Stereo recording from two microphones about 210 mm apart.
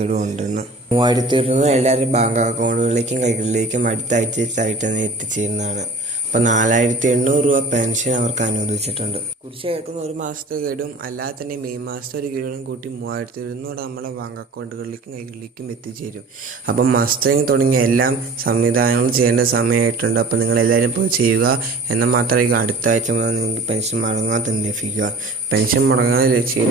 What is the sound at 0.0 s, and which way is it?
Speech, 35° right (ahead or behind).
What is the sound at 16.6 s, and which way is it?
Speech, 45° right (ahead or behind).